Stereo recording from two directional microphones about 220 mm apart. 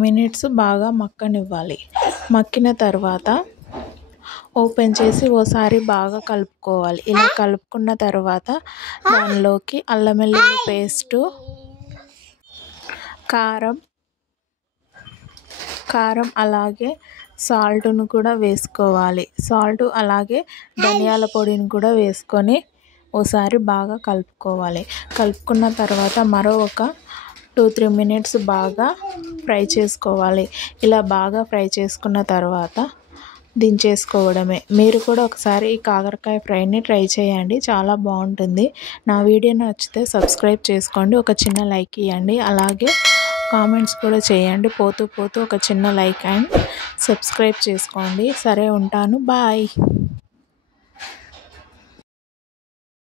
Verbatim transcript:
Minutes బాగా మక్కనివ్వాలి. మక్కిన తర్వాత open చేసి ఓసారి బాగా కలుపుకోవాలి. ఇలా కలుపుకున్న తర్వాత దానిలోకి అల్లం వెల్లుల్లి పేస్టు, కారం కారం అలాగే సాల్ట్ను కూడా వేసుకోవాలి. సాల్ట్ అలాగే ధనియాల పొడిని కూడా వేసుకొని ఓసారి బాగా కలుపుకోవాలి. కలుపుకున్న తర్వాత మరో ఒక టూ త్రీ మినిట్స్ బాగా ఫ్రై చేసుకోవాలి. ఇలా బాగా ఫ్రై చేసుకున్న తర్వాత దించేసుకోవడమే. మీరు కూడా ఒకసారి ఈ కాకరకాయ ఫ్రైని ట్రై చేయండి, చాలా బాగుంటుంది. నా వీడియో నచ్చితే సబ్స్క్రైబ్ చేసుకోండి, ఒక చిన్న లైక్ ఇవ్వండి, అలాగే కామెంట్స్ కూడా చేయండి. పోతూ పోతూ ఒక చిన్న లైక్ అండ్ సబ్స్క్రైబ్ చేసుకోండి. సరే, ఉంటాను, బాయ్.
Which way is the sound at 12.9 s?
45° left (ahead or behind).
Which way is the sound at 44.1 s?
45° left (ahead or behind).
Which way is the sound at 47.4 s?
45° left (ahead or behind).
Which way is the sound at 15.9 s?
45° left (ahead or behind).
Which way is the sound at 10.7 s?
50° left (ahead or behind).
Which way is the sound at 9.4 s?
50° left (ahead or behind).